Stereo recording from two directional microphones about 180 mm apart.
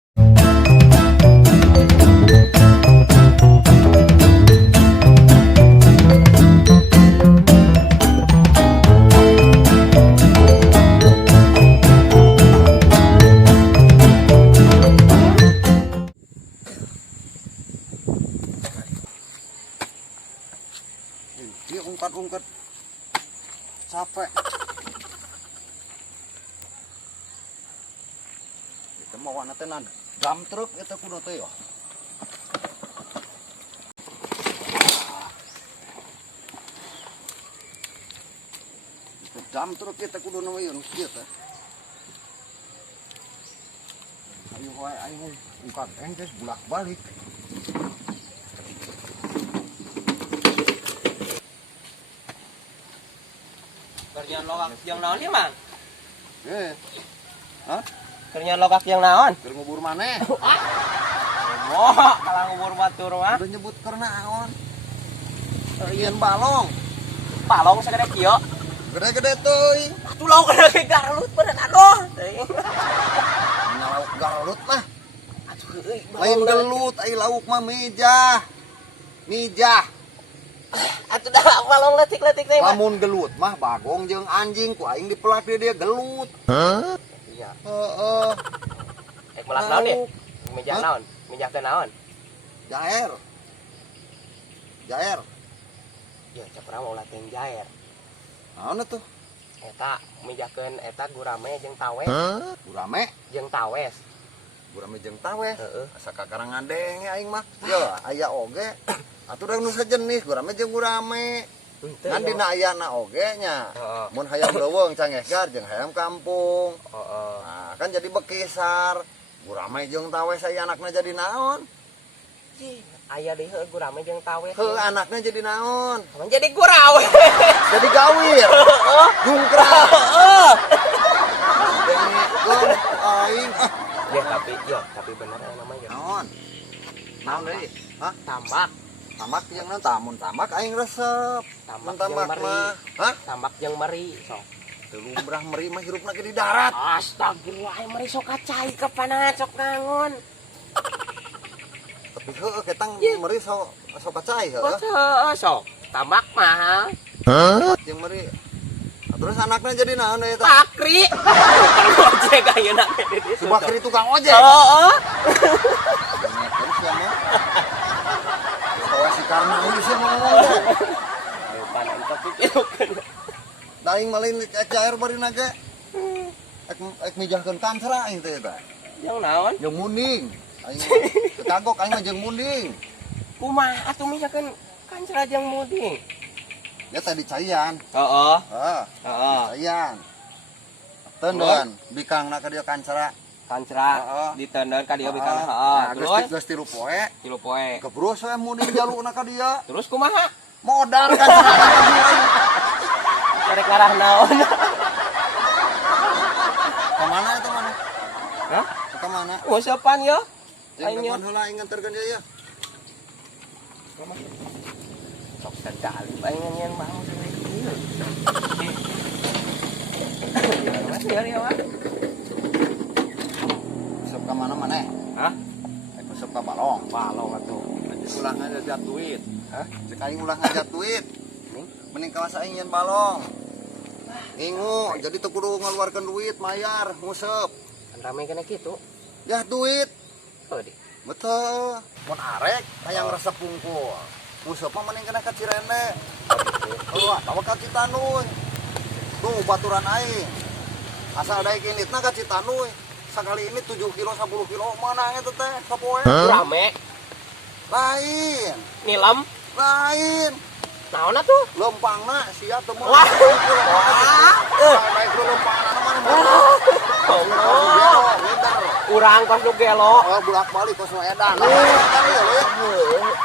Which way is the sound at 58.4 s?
30° right (ahead or behind).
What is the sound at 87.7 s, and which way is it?
Speech, 20° right (ahead or behind).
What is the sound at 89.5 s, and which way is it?
Speech, 20° left (ahead or behind).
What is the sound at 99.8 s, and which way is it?
Speech, 25° left (ahead or behind).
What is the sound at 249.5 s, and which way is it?
Speech, 15° right (ahead or behind).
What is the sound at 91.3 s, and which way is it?
Speech, 20° left (ahead or behind).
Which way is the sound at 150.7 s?
Centre (ahead or behind).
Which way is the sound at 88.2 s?
Centre (ahead or behind).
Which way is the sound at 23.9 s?
Centre (ahead or behind).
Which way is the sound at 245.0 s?
20° right (ahead or behind).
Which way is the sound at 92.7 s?
25° right (ahead or behind).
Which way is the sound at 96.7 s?
20° left (ahead or behind).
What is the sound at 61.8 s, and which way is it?
Speech, 20° left (ahead or behind).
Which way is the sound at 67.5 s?
10° left (ahead or behind).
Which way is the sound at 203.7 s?
15° left (ahead or behind).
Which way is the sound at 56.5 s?
5° left (ahead or behind).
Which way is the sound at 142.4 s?
5° left (ahead or behind).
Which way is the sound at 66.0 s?
15° right (ahead or behind).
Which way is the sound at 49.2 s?
Centre (ahead or behind).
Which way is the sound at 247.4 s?
20° right (ahead or behind).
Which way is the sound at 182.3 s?
15° right (ahead or behind).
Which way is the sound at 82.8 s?
15° right (ahead or behind).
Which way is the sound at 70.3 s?
15° left (ahead or behind).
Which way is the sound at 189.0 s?
45° left (ahead or behind).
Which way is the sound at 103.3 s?
20° left (ahead or behind).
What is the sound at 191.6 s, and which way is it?
Speech, 10° right (ahead or behind).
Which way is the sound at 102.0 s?
Centre (ahead or behind).